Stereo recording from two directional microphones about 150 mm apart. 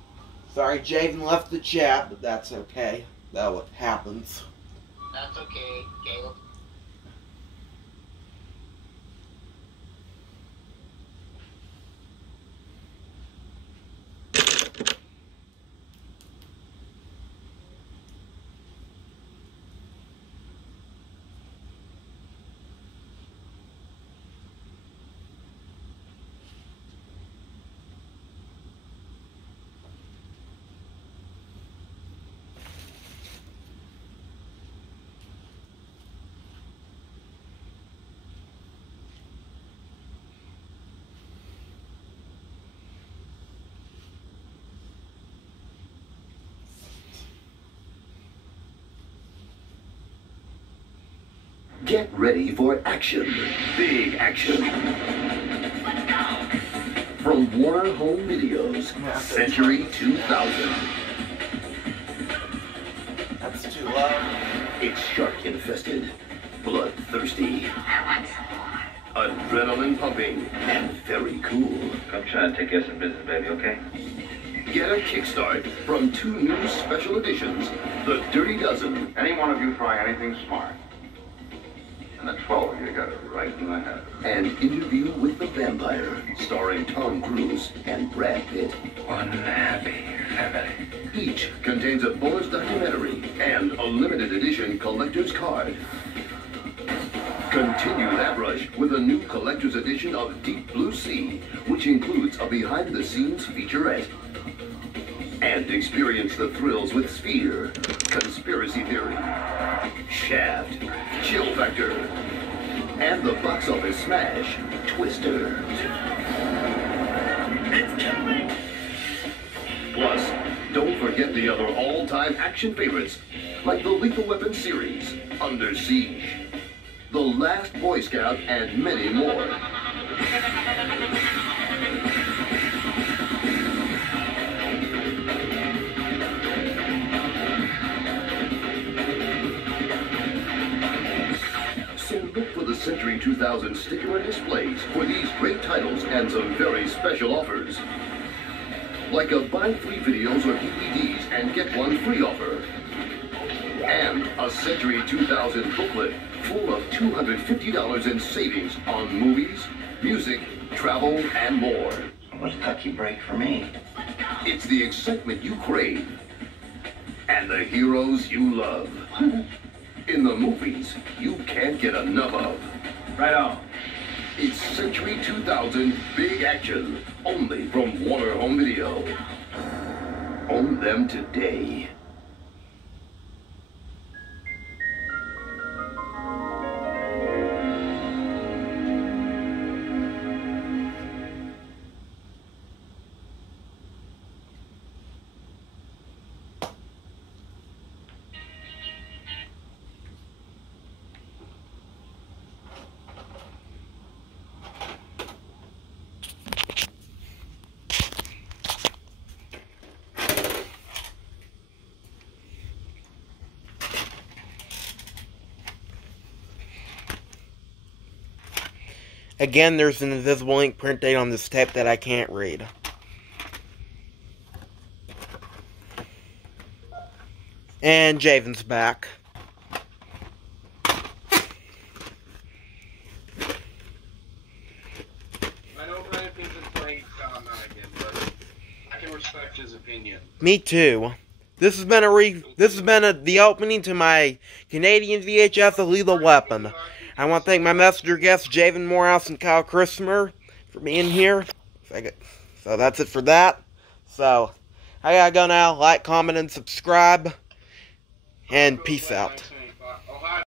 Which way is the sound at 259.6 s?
25° right (ahead or behind).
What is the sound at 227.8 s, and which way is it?
Speech, centre (ahead or behind).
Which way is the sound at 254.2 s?
15° right (ahead or behind).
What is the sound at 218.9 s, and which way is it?
Speech, 5° left (ahead or behind).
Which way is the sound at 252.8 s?
5° left (ahead or behind).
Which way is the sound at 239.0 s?
25° right (ahead or behind).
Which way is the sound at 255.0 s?
5° right (ahead or behind).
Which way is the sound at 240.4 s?
5° left (ahead or behind).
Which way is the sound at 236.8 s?
25° right (ahead or behind).